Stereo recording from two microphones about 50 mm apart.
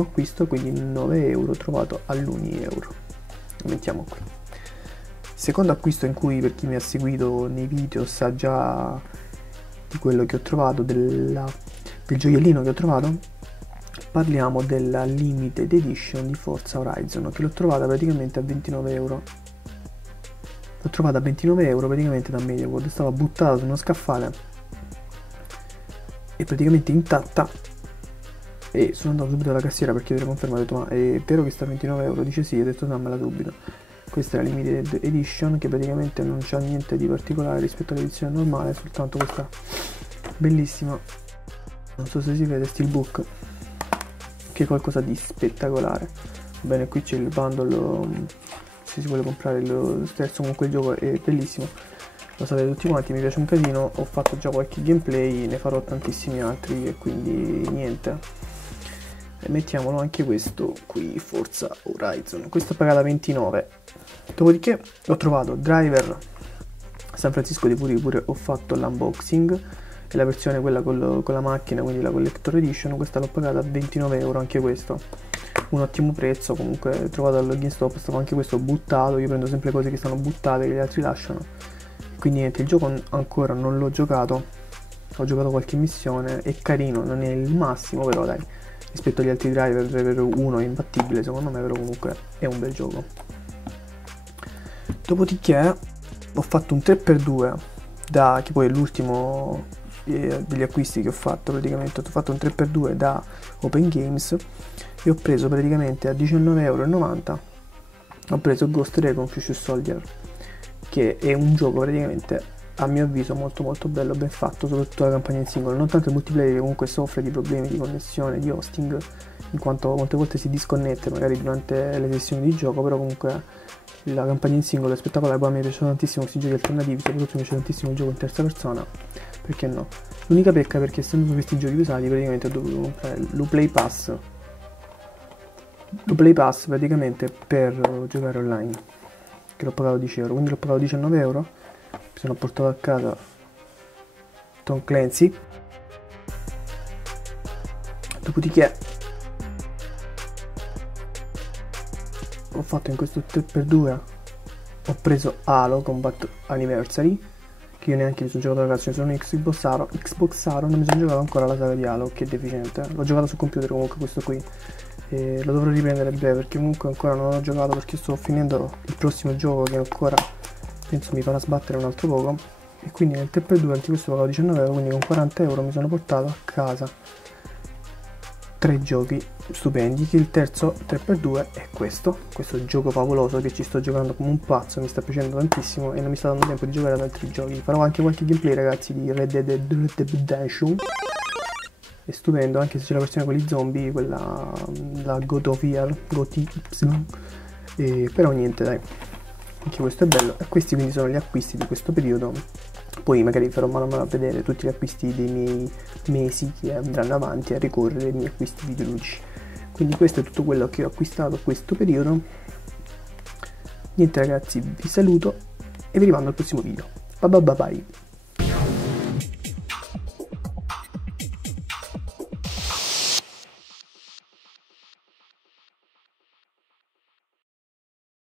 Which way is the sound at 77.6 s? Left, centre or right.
Right.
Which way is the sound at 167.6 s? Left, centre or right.
Centre.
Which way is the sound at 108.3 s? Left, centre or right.
Right.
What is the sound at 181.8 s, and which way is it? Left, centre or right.
Speech, right.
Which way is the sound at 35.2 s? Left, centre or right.
Right.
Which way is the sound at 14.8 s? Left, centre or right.
Centre.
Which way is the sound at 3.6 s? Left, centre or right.
Right.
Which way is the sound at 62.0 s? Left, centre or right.
Right.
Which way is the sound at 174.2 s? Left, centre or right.
Centre.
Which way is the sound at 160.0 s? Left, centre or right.
Right.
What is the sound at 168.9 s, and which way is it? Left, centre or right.
Speech, centre.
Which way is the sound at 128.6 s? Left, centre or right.
Centre.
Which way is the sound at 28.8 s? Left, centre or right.
Right.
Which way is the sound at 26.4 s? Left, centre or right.
Right.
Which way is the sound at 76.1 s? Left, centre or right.
Centre.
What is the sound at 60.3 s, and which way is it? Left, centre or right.
Speech, right.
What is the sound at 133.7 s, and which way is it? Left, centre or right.
Speech, right.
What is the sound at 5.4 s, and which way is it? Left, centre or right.
Speech, centre.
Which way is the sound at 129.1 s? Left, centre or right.
Right.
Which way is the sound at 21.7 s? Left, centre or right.
Centre.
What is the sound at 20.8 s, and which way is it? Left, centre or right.
Speech, right.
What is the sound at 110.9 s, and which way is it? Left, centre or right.
Speech, right.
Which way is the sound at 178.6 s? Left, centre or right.
Centre.